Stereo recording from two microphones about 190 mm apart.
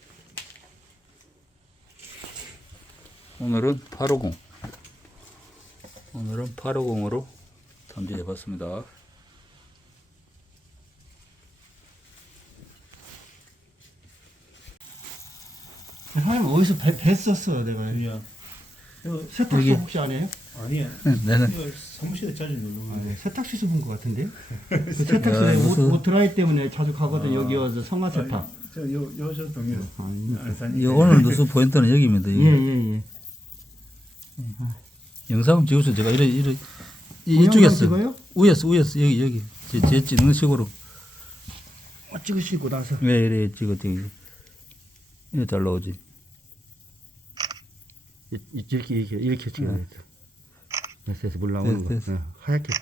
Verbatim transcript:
오늘은 팔오공 오늘은 팔오공으로 탐지해 봤습니다. 사장님 어디서 배, 뵀었어 내가. 아니야. 세탁소 혹시 안 해요? 아니야. 네네. 사무실에 자주 놀러. 아, 네. 세탁소에서 본 것 같은데. 그 세탁소에 옷, 옷 드라이 때문에 자주 가거든. 아, 여기 와서 성화 세탁. 저 요 요 저 동료. 아, 오늘 누수 포인트는 여기입니다. 여기. 예, 예, 예. 아. 영상 찍어서 제가 이래 이래 이쪽에서 위에서 위에서 여기 여기 제, 제 찍는 식으로 어, 찍으시고 나서 네 이래 찍어 찍어 이래 잘 나오지. 이렇게 이렇게 이렇게 찍어야 돼. 그래서 물 나오는 거. 네, 하얗게.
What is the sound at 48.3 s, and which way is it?
Speech, 55° right (ahead or behind).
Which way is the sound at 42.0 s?
40° right (ahead or behind).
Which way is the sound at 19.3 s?
35° right (ahead or behind).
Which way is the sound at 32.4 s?
15° right (ahead or behind).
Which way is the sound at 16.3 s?
25° right (ahead or behind).